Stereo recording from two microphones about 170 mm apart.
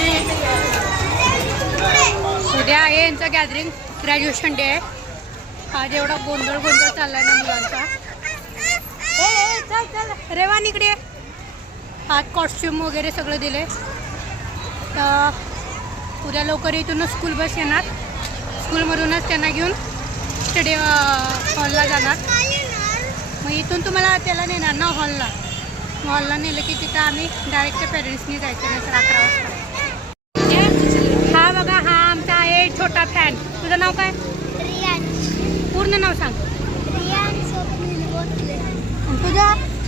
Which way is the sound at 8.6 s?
Centre (ahead or behind).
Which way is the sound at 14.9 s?
15° right (ahead or behind).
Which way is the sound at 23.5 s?
10° right (ahead or behind).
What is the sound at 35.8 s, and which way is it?
Speech, 5° right (ahead or behind).